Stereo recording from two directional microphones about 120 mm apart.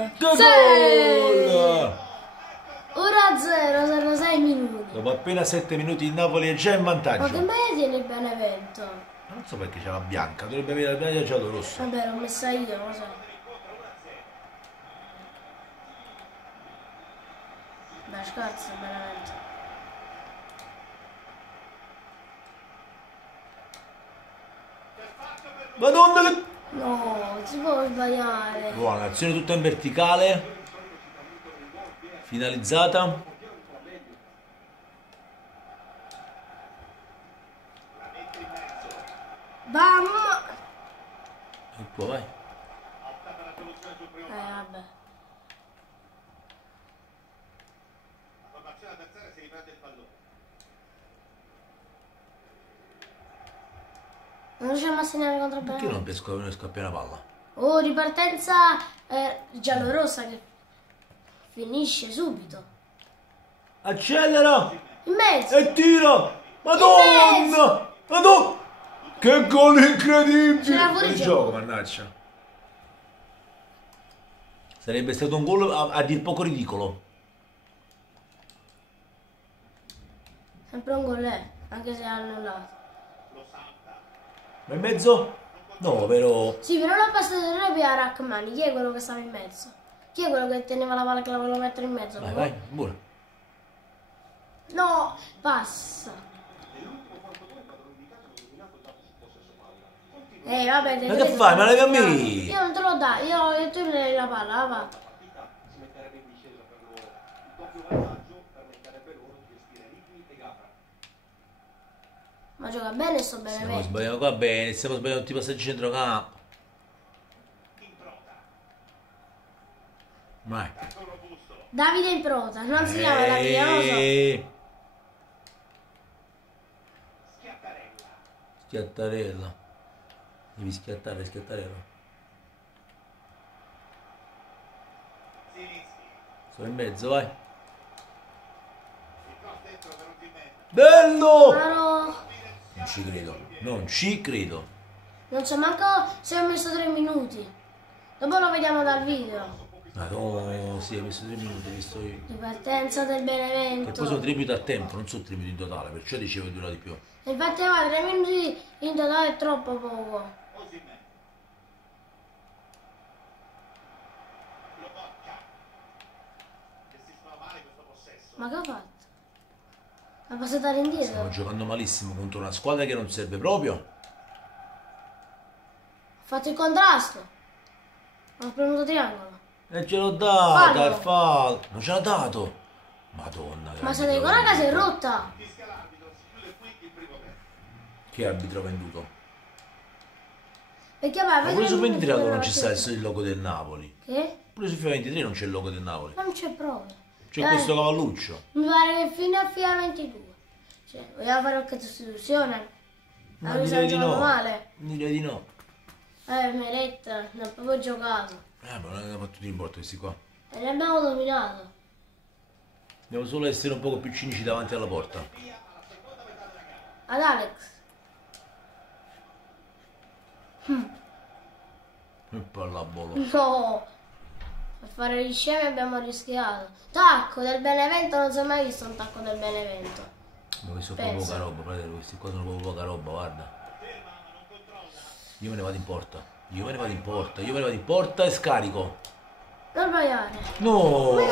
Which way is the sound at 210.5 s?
40° right (ahead or behind).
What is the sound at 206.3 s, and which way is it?
A child's voice, 35° right (ahead or behind).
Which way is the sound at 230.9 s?
35° right (ahead or behind).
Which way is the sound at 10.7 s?
15° left (ahead or behind).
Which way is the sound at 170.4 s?
35° right (ahead or behind).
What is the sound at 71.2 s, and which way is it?
Speech, 5° right (ahead or behind).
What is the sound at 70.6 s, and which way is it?
A woman's voice, 30° right (ahead or behind).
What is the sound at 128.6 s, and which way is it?
Speech, 5° right (ahead or behind).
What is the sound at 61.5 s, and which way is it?
A child's voice, 35° right (ahead or behind).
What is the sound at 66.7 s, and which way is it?
A man's voice, 15° left (ahead or behind).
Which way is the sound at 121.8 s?
35° right (ahead or behind).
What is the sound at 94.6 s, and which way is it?
A woman's voice, 30° right (ahead or behind).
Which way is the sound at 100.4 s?
30° right (ahead or behind).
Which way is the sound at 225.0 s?
35° right (ahead or behind).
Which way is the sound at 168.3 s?
35° right (ahead or behind).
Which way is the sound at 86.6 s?
35° right (ahead or behind).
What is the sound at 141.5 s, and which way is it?
Speech, 35° right (ahead or behind).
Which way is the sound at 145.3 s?
45° right (ahead or behind).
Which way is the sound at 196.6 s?
20° right (ahead or behind).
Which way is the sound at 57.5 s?
35° right (ahead or behind).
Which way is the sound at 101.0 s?
5° right (ahead or behind).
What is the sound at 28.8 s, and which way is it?
A man's voice, 10° right (ahead or behind).